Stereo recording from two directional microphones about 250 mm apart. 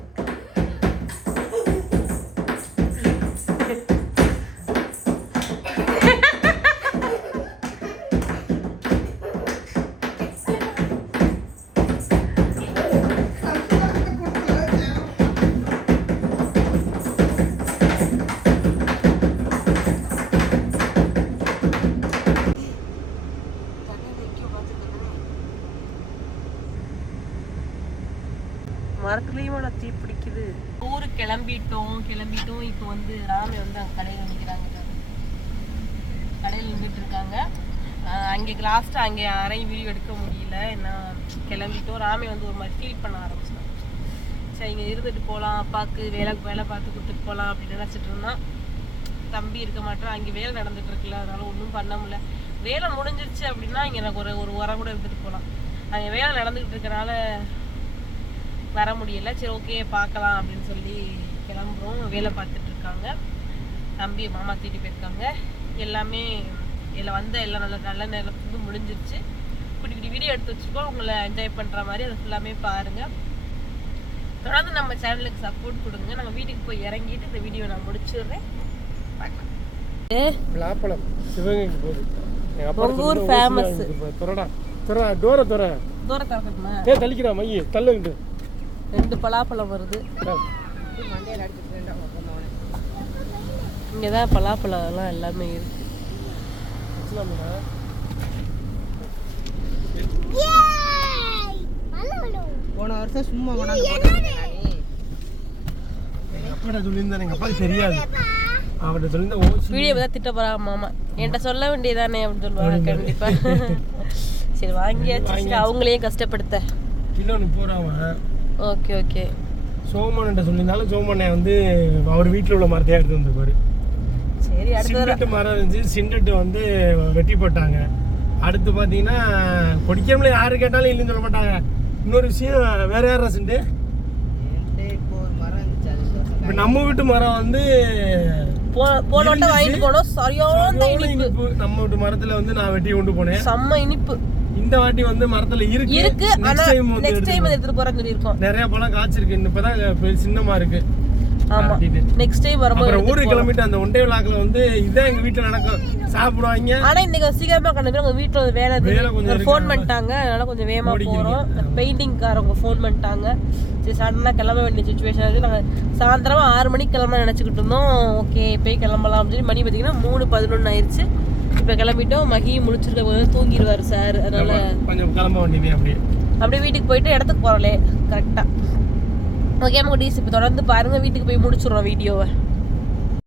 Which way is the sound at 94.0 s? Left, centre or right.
Centre.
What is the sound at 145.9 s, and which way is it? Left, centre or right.
Speech, centre.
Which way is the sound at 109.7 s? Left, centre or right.
Centre.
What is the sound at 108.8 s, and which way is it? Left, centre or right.
Speech, centre.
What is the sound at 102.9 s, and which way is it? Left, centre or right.
Speech, centre.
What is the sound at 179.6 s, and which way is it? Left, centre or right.
Speech, centre.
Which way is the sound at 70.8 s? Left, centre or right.
Centre.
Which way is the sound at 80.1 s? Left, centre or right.
Centre.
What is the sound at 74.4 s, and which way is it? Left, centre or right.
Speech, centre.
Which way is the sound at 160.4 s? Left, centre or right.
Centre.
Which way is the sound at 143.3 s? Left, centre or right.
Centre.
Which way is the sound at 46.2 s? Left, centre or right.
Centre.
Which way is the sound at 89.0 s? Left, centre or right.
Centre.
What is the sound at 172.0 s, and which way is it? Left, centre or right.
Speech, left.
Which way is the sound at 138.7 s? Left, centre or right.
Right.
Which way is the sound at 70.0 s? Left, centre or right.
Centre.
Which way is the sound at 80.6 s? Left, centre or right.
Centre.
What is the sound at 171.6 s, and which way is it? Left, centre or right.
Speech, centre.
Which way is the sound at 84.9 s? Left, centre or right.
Centre.